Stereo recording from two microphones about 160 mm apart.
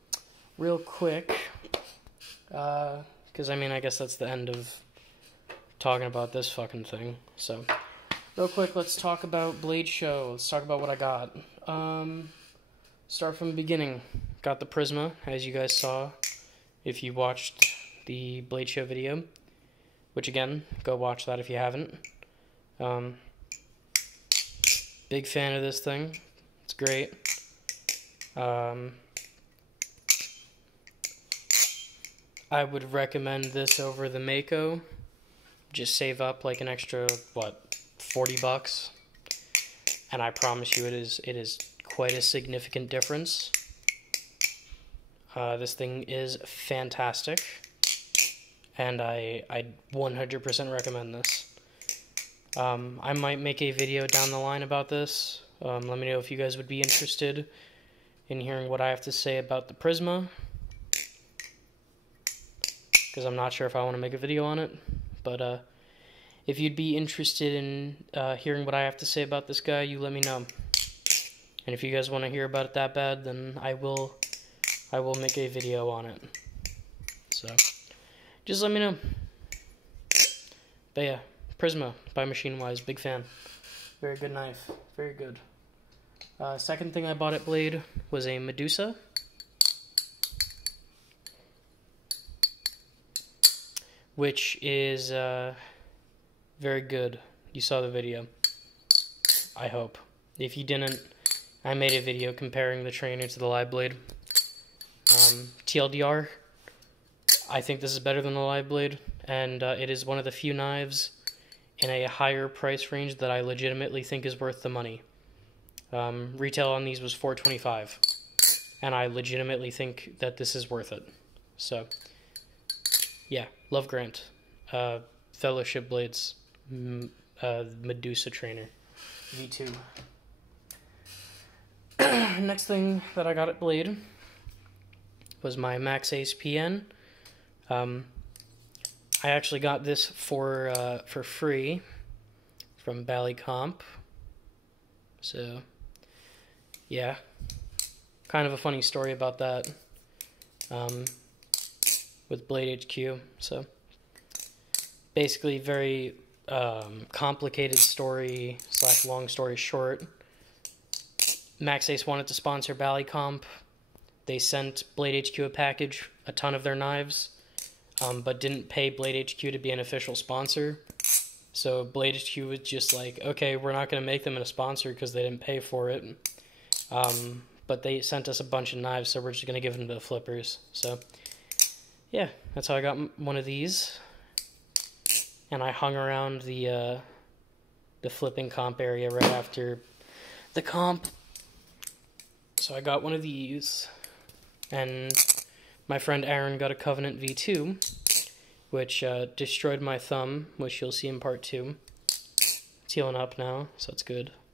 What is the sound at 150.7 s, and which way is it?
Speech, centre (ahead or behind).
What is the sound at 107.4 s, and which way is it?
Speech, centre (ahead or behind).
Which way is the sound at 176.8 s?
5° left (ahead or behind).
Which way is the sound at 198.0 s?
15° right (ahead or behind).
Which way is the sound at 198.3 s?
Centre (ahead or behind).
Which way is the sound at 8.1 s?
30° right (ahead or behind).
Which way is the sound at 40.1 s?
5° left (ahead or behind).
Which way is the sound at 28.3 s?
Centre (ahead or behind).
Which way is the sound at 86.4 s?
15° right (ahead or behind).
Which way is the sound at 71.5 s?
Centre (ahead or behind).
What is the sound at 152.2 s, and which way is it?
Speech, centre (ahead or behind).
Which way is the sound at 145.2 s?
Centre (ahead or behind).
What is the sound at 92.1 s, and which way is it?
Clink, 30° right (ahead or behind).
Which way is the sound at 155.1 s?
Centre (ahead or behind).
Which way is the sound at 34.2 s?
5° left (ahead or behind).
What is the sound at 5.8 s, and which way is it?
Speech, 5° right (ahead or behind).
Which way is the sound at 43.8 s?
20° right (ahead or behind).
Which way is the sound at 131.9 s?
20° right (ahead or behind).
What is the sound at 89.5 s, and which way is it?
Glass, 30° right (ahead or behind).